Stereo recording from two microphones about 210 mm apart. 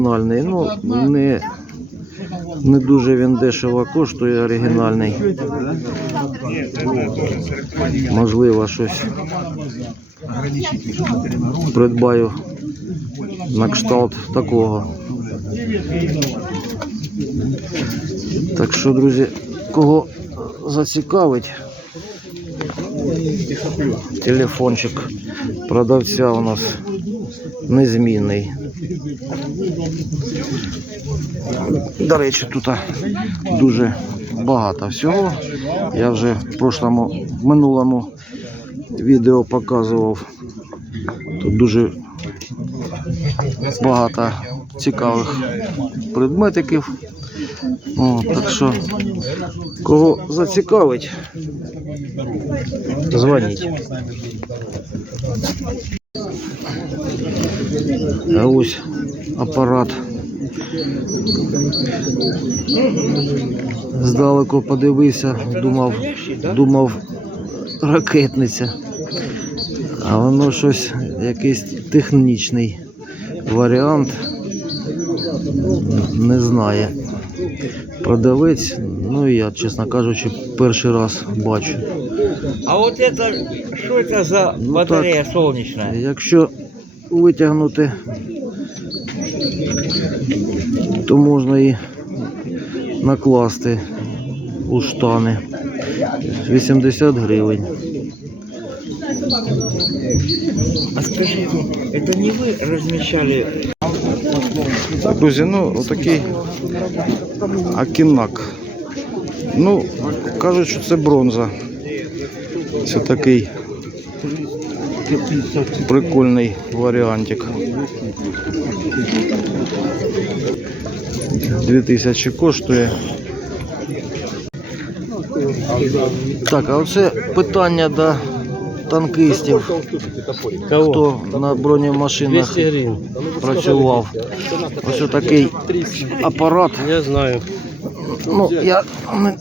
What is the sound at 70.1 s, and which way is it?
Speech, 5° right (ahead or behind).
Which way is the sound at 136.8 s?
5° left (ahead or behind).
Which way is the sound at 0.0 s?
10° right (ahead or behind).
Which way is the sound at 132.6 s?
20° left (ahead or behind).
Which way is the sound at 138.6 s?
10° right (ahead or behind).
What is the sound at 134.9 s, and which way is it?
Speech, 5° left (ahead or behind).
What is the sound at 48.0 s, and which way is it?
Speech, centre (ahead or behind).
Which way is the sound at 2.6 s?
10° right (ahead or behind).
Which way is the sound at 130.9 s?
Centre (ahead or behind).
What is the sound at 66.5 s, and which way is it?
A man's voice, 5° right (ahead or behind).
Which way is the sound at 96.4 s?
5° right (ahead or behind).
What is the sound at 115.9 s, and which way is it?
Speech, centre (ahead or behind).